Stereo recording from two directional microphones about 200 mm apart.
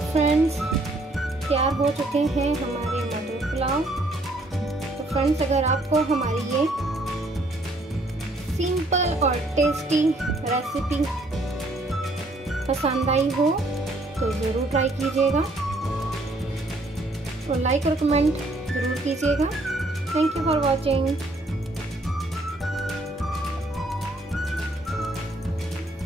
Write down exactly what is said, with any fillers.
Friends, तैयार हो चुके हैं हमारे मटर पुलाव। तो फ्रेंड्स, अगर आपको हमारी ये सिंपल और टेस्टी रेसिपी पसंद आई हो तो ज़रूर ट्राई कीजिएगा और लाइक और कमेंट ज़रूर कीजिएगा। Thank you for watching.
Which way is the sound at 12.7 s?
30° right (ahead or behind).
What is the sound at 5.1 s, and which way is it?
Speech, 35° right (ahead or behind).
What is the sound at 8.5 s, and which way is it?
Speech, 35° right (ahead or behind).